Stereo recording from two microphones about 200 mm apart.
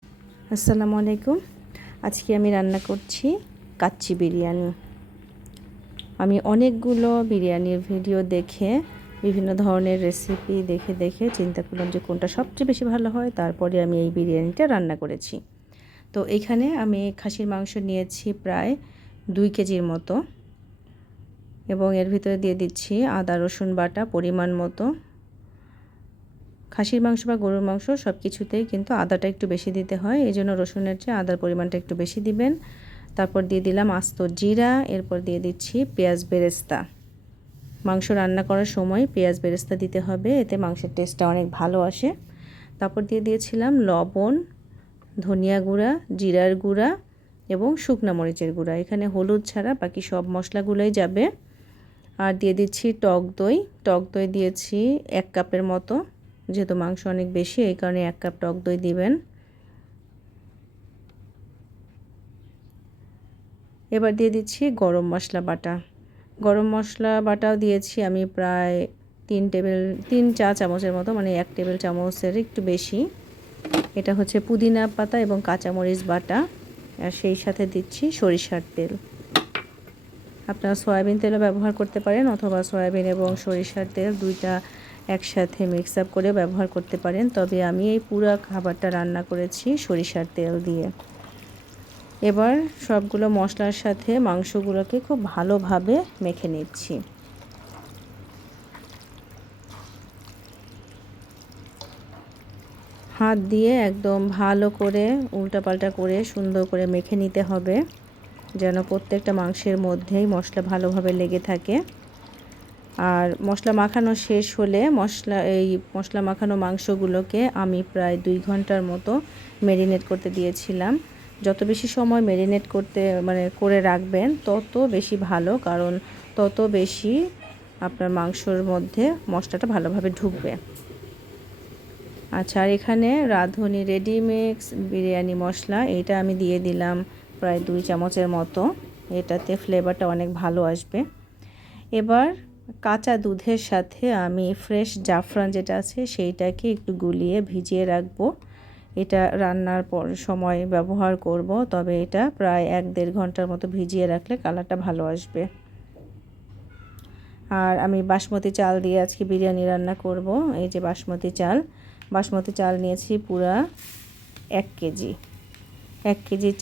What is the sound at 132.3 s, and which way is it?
A woman's voice, 5° left (ahead or behind).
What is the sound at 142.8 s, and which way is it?
Speech, centre (ahead or behind).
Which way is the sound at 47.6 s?
Centre (ahead or behind).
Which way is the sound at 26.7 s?
Centre (ahead or behind).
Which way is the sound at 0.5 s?
20° right (ahead or behind).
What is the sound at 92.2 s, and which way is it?
Speech, centre (ahead or behind).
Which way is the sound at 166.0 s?
5° right (ahead or behind).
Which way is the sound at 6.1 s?
Centre (ahead or behind).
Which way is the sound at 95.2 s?
10° right (ahead or behind).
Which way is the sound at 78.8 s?
10° right (ahead or behind).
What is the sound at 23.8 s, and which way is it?
Speech, centre (ahead or behind).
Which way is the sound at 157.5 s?
10° right (ahead or behind).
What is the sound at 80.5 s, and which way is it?
Speech, 5° left (ahead or behind).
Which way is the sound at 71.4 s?
Centre (ahead or behind).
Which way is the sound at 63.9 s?
5° right (ahead or behind).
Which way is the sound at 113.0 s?
5° right (ahead or behind).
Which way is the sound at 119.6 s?
5° right (ahead or behind).